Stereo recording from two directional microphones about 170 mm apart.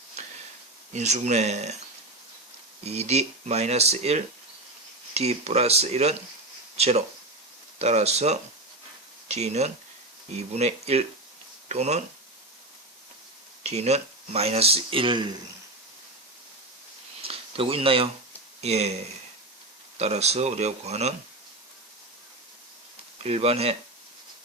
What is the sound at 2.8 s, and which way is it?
Speech, 40° right (ahead or behind).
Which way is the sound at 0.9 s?
40° right (ahead or behind).